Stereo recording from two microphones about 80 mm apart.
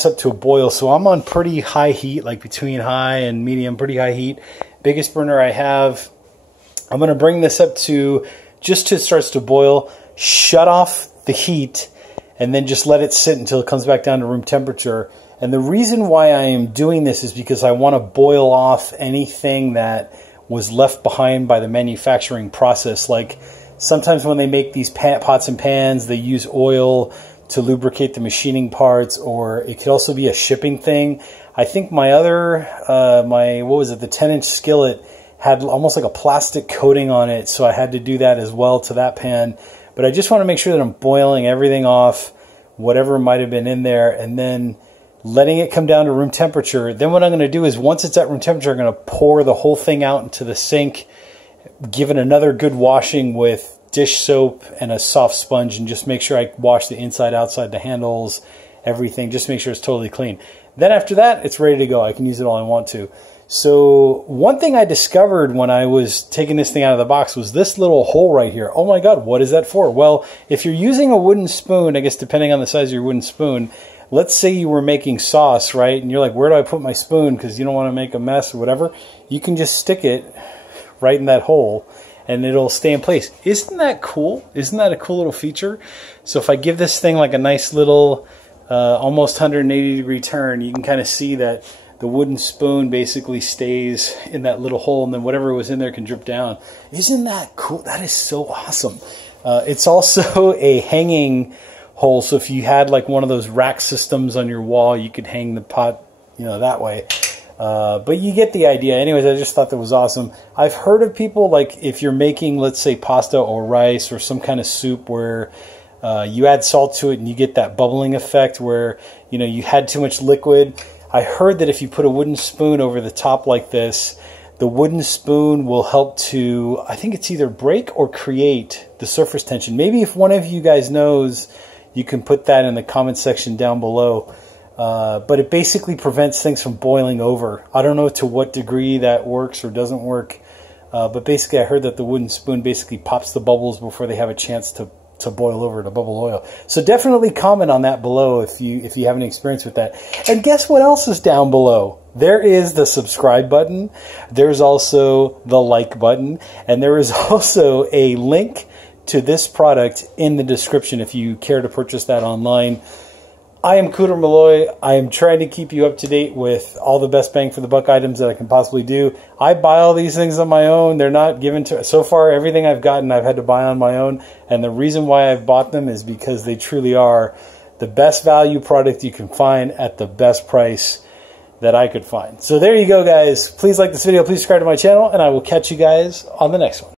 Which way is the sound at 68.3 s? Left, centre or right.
Right.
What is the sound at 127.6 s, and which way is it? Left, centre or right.
Speech, centre.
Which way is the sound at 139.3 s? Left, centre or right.
Centre.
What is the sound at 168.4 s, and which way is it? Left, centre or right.
Speech, right.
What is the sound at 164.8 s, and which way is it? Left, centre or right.
Speech, right.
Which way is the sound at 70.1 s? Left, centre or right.
Right.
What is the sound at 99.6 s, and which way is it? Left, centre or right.
Speech, right.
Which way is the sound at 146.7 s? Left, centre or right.
Right.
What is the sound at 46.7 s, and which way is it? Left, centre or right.
Speech, centre.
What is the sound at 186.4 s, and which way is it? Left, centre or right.
Speech, centre.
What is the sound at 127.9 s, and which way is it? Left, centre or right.
Speech, centre.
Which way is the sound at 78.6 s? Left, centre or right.
Right.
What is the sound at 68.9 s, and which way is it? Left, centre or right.
Speech, right.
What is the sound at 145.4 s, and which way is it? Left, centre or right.
Speech, right.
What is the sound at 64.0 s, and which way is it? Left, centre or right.
Speech, right.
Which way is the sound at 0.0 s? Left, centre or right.
Right.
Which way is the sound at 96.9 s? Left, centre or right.
Right.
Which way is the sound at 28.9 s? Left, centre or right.
Right.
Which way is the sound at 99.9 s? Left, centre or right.
Right.